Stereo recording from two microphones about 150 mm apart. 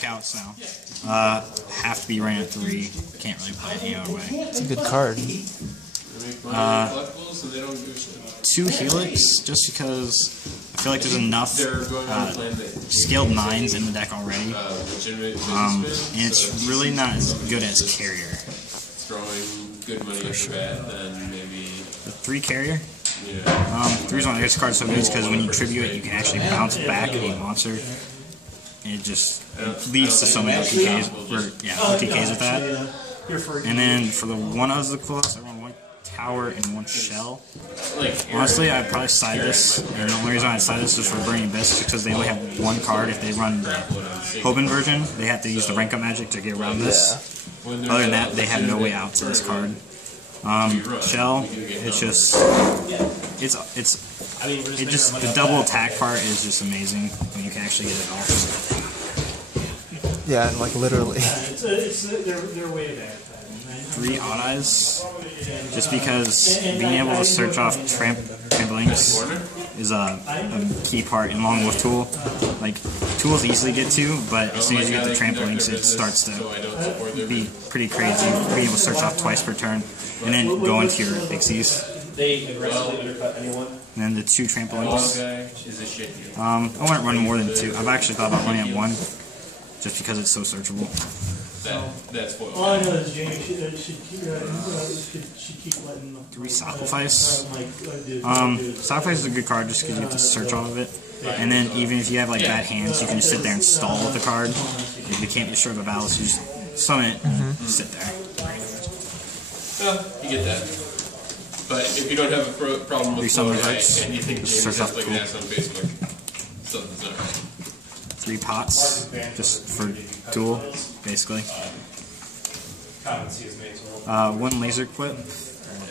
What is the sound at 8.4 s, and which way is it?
A man's voice, 15° right (ahead or behind).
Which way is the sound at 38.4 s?
15° right (ahead or behind).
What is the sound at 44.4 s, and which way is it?
Speech, 20° right (ahead or behind).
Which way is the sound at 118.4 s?
20° right (ahead or behind).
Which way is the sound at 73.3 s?
20° right (ahead or behind).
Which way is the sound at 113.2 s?
20° right (ahead or behind).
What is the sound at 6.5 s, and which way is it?
A man's voice, 15° right (ahead or behind).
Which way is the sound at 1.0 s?
10° right (ahead or behind).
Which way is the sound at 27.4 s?
15° right (ahead or behind).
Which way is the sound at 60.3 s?
15° right (ahead or behind).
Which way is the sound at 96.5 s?
20° right (ahead or behind).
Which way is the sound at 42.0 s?
20° right (ahead or behind).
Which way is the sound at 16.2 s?
10° right (ahead or behind).